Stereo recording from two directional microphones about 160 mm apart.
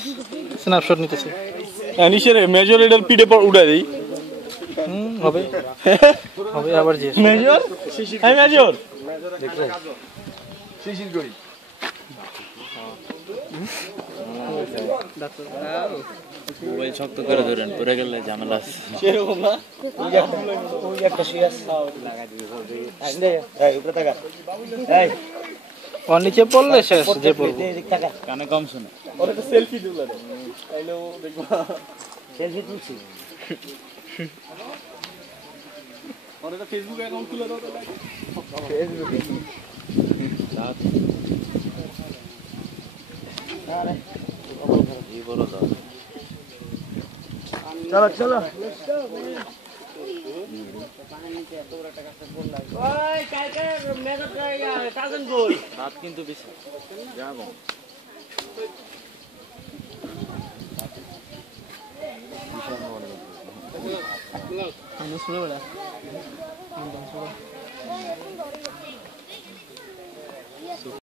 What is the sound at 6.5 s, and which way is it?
Speech, 10° right (ahead or behind).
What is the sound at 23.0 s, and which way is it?
A man's voice, 40° right (ahead or behind).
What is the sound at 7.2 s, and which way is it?
A man's voice, 45° right (ahead or behind).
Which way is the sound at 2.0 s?
35° right (ahead or behind).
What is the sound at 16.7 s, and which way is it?
A man's voice, 45° right (ahead or behind).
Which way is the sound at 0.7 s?
Centre (ahead or behind).